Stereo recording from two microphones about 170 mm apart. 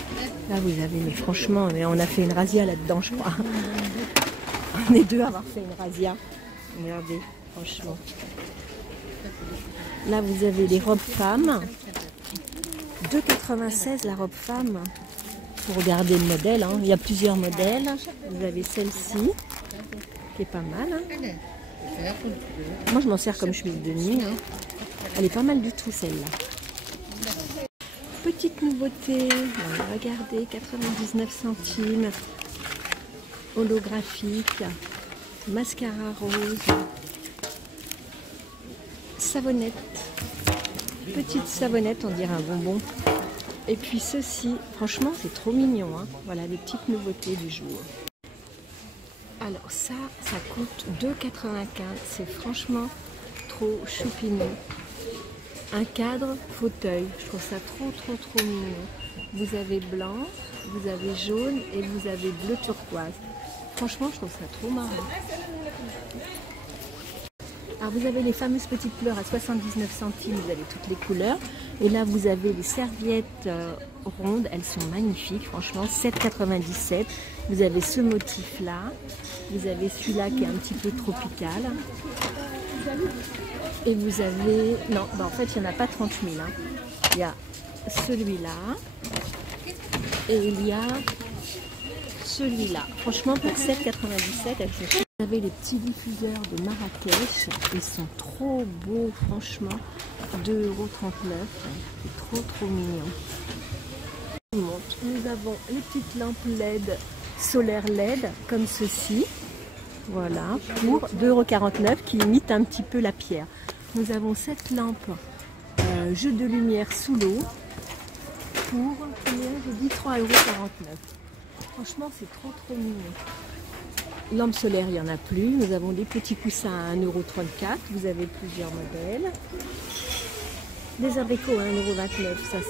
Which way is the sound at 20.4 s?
10° right (ahead or behind).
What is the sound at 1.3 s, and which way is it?
Speech, 10° right (ahead or behind).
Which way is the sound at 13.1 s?
15° right (ahead or behind).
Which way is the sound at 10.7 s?
25° right (ahead or behind).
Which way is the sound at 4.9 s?
15° right (ahead or behind).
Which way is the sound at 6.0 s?
45° right (ahead or behind).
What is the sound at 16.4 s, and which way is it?
Speech, 30° right (ahead or behind).